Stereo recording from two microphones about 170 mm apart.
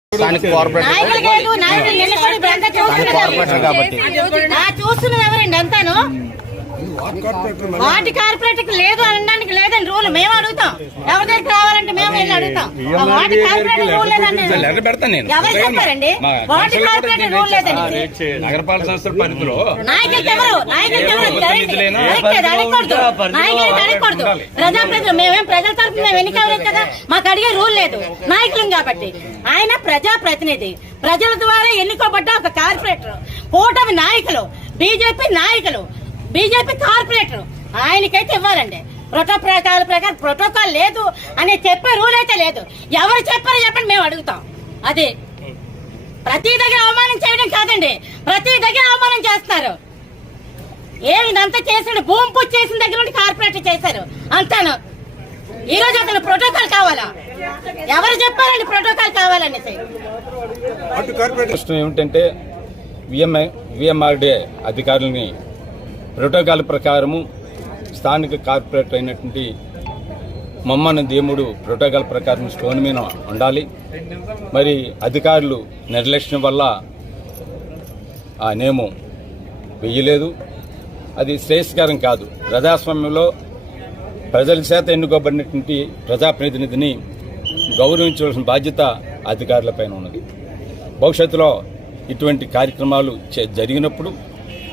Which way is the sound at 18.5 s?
65° left (ahead or behind).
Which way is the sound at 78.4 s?
Centre (ahead or behind).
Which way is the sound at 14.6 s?
75° left (ahead or behind).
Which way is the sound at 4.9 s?
Centre (ahead or behind).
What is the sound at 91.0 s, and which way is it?
A man's voice, 5° right (ahead or behind).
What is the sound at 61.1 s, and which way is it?
Speech, 15° left (ahead or behind).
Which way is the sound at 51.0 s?
5° left (ahead or behind).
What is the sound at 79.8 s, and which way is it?
A man's voice, 25° left (ahead or behind).